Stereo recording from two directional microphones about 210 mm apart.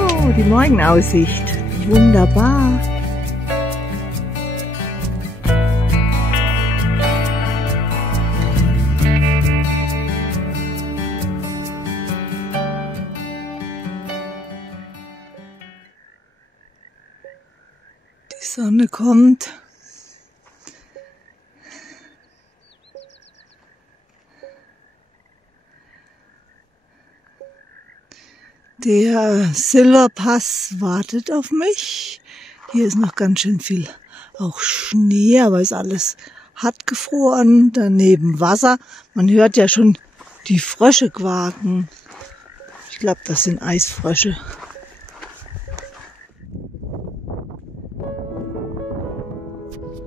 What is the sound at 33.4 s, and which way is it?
Speech, 5° right (ahead or behind).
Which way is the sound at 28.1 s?
Centre (ahead or behind).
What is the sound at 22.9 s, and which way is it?
Frog, 55° left (ahead or behind).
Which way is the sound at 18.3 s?
Centre (ahead or behind).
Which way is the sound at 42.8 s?
5° left (ahead or behind).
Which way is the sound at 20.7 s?
5° right (ahead or behind).